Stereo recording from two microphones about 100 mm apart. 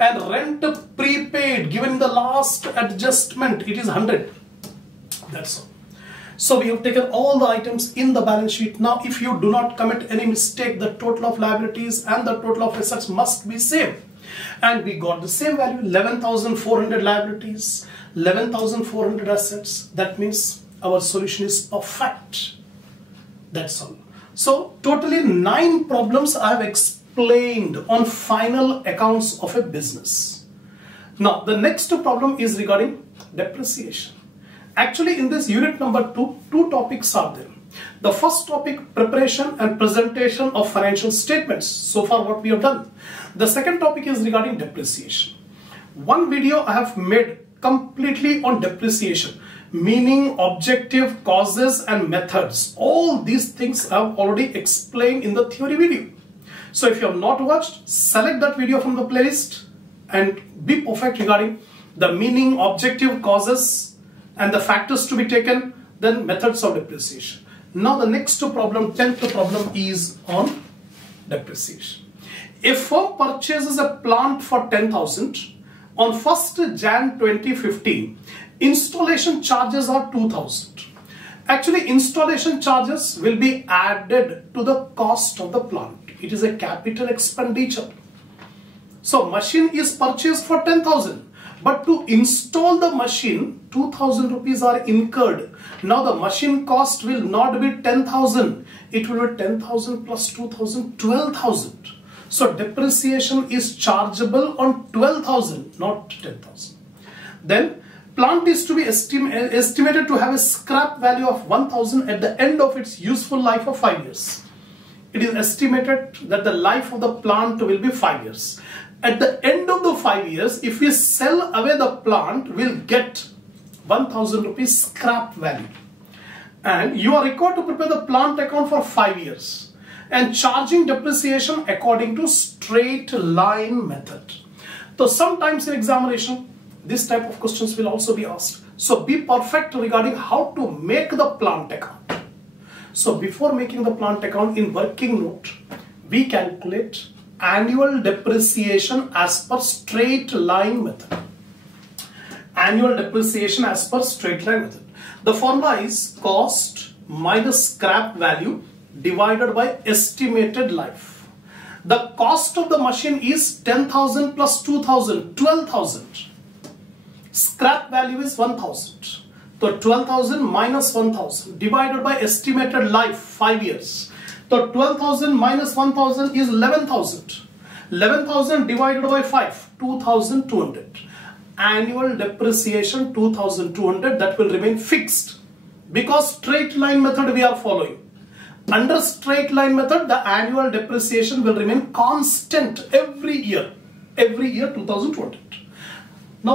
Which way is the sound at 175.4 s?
15° right (ahead or behind).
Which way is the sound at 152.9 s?
15° right (ahead or behind).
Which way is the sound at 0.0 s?
10° left (ahead or behind).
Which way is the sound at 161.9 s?
15° right (ahead or behind).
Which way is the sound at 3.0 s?
Centre (ahead or behind).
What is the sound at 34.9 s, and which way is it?
Speech, 15° right (ahead or behind).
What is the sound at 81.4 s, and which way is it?
Speech, 15° right (ahead or behind).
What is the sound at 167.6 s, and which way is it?
Speech, 20° right (ahead or behind).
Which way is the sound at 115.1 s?
15° right (ahead or behind).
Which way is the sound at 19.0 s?
20° left (ahead or behind).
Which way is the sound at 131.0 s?
10° right (ahead or behind).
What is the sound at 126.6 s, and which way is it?
A woman's voice, 20° right (ahead or behind).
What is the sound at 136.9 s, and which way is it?
Speech, 15° right (ahead or behind).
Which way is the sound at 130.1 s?
15° right (ahead or behind).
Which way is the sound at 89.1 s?
15° right (ahead or behind).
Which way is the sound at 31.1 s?
15° right (ahead or behind).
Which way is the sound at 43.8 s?
15° right (ahead or behind).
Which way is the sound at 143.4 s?
15° right (ahead or behind).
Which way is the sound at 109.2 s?
15° right (ahead or behind).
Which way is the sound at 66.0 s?
15° right (ahead or behind).